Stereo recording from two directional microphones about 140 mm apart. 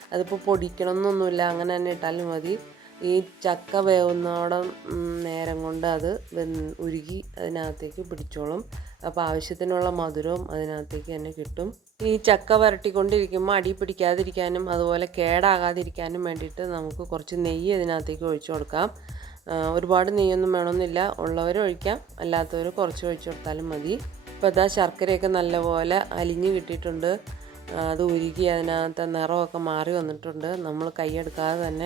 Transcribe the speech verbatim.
അതിപ്പോൾ പൊടിക്കണം എന്നൊന്നുമില്ല, അങ്ങനെ തന്നെ ഇട്ടാലും മതി. ഈ ചക്ക വേവുന്നോളം നേരം കൊണ്ട് അത് ഉരുകി അതിനകത്തേക്ക് പിടിച്ചോളും. അപ്പോൾ ആവശ്യത്തിനുള്ള മധുരവും അതിനകത്തേക്ക് തന്നെ കിട്ടും. ഈ ചക്ക വരട്ടിക്കൊണ്ടിരിക്കുമ്പോൾ അടി പിടിക്കാതിരിക്കാനും അതുപോലെ കേടാകാതിരിക്കാനും വേണ്ടിയിട്ട് നമുക്ക് കുറച്ച് നെയ്യ് ഇതിനകത്തേക്ക് ഒഴിച്ചു കൊടുക്കാം. ഒരുപാട് നെയ്യൊന്നും വേണമെന്നില്ല, ഉള്ളവർ ഒഴിക്കാം, അല്ലാത്തവർ കുറച്ച് ഒഴിച്ചു കൊടുത്താലും മതി. ഇപ്പോൾ അതാ ശർക്കരയൊക്കെ നല്ലപോലെ അലിഞ്ഞ് കിട്ടിയിട്ടുണ്ട്. അത് ഉരുകി അതിനകത്ത് നിറമൊക്കെ മാറി വന്നിട്ടുണ്ട്. നമ്മൾ കൈയെടുക്കാതെ തന്നെ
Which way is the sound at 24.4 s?
45° right (ahead or behind).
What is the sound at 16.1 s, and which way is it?
Speech, 30° right (ahead or behind).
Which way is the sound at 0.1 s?
30° right (ahead or behind).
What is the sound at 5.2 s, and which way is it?
Speech, 35° right (ahead or behind).